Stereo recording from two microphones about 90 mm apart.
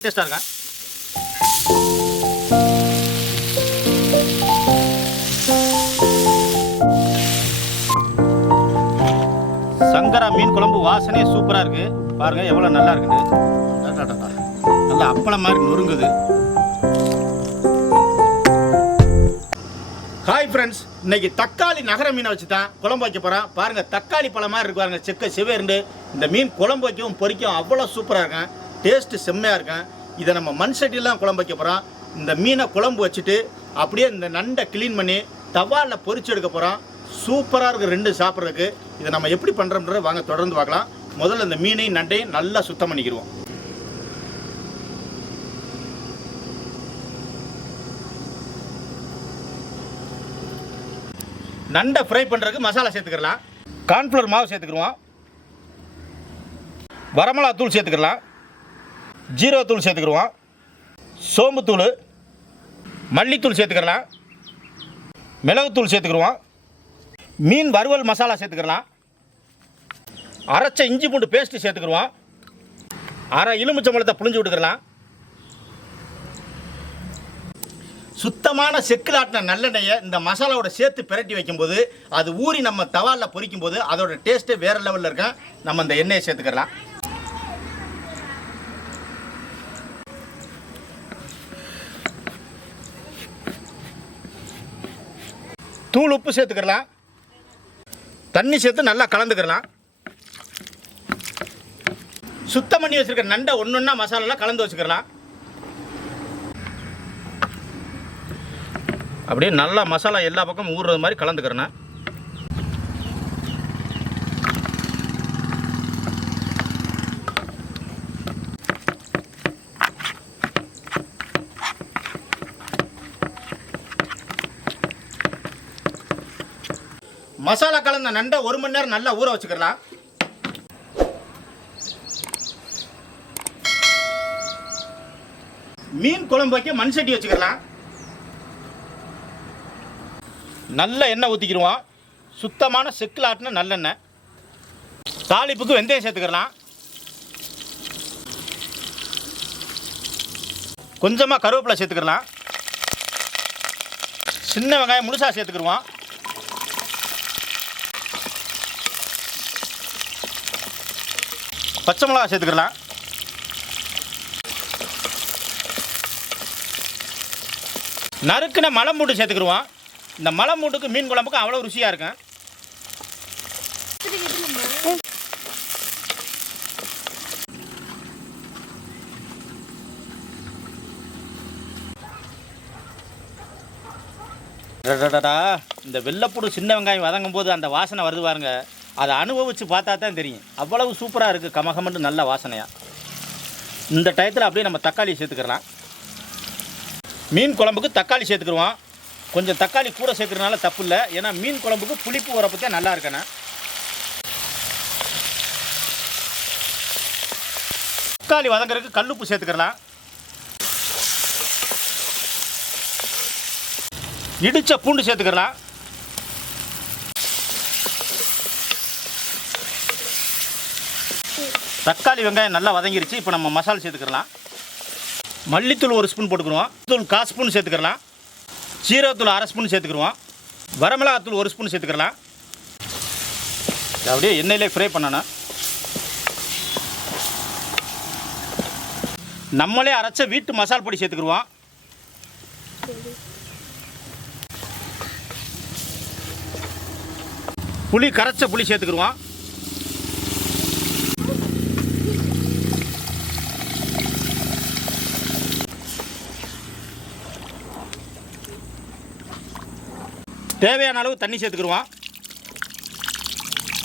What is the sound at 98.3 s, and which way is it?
A man's voice, 5° right (ahead or behind).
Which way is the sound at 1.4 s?
Centre (ahead or behind).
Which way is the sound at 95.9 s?
10° right (ahead or behind).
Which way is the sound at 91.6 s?
15° right (ahead or behind).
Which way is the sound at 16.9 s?
5° left (ahead or behind).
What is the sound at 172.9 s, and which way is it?
Crumpling, 5° left (ahead or behind).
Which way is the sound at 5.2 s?
5° left (ahead or behind).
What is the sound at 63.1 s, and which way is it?
A man's voice, 5° right (ahead or behind).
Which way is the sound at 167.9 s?
Centre (ahead or behind).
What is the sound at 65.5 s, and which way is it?
A man's voice, 10° right (ahead or behind).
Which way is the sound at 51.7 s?
Centre (ahead or behind).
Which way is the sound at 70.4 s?
15° right (ahead or behind).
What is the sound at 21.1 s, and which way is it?
A man's voice, centre (ahead or behind).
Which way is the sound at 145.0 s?
Centre (ahead or behind).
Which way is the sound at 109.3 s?
10° right (ahead or behind).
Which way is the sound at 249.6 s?
Centre (ahead or behind).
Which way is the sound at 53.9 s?
15° right (ahead or behind).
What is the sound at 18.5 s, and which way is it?
Music, centre (ahead or behind).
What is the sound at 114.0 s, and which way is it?
Vehicle, 50° left (ahead or behind).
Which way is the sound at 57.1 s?
10° right (ahead or behind).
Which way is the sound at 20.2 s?
5° left (ahead or behind).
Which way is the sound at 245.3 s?
10° left (ahead or behind).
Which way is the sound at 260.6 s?
15° left (ahead or behind).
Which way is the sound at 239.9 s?
10° left (ahead or behind).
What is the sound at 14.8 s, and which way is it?
A man's voice, 5° left (ahead or behind).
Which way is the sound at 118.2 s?
10° left (ahead or behind).